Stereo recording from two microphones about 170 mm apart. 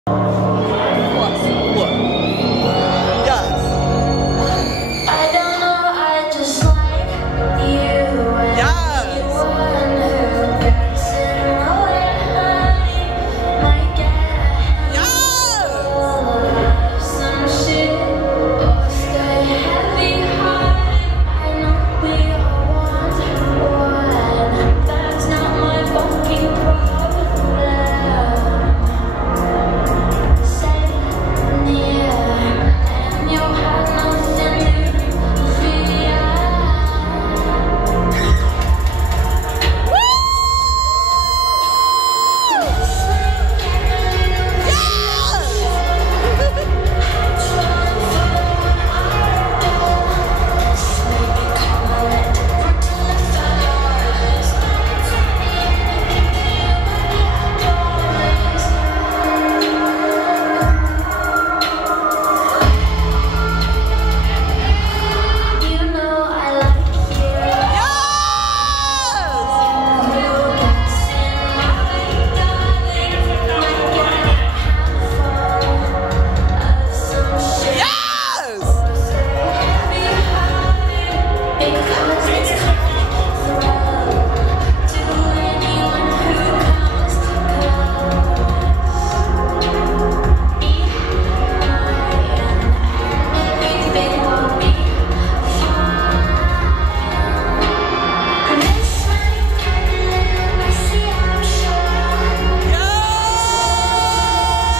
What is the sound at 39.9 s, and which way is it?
Music, 35° right (ahead or behind).